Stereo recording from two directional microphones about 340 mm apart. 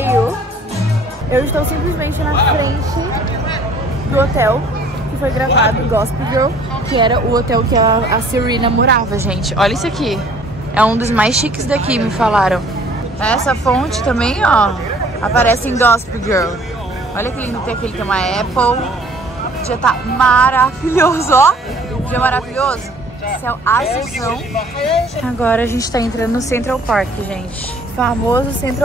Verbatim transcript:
Eu estou simplesmente na frente do hotel que foi gravado Gossip Girl, que era o hotel que a, a Serena morava, gente. Olha isso aqui. É um dos mais chiques daqui, me falaram. Essa fonte também, ó, aparece em Gossip Girl. Olha que lindo, tem aquele que é uma Apple. O dia tá maravilhoso, ó. O dia maravilhoso. Céu azulzão. Agora a gente tá entrando no Central Park, gente. Famoso Central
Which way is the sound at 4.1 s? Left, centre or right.
Centre.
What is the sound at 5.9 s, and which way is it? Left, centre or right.
Speech, centre.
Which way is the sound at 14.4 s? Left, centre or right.
Centre.